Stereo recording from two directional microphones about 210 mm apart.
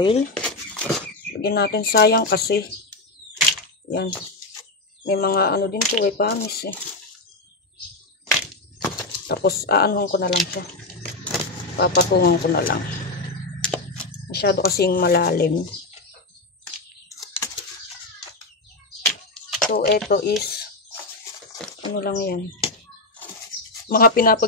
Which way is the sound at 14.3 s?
50° left (ahead or behind).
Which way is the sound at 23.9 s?
45° left (ahead or behind).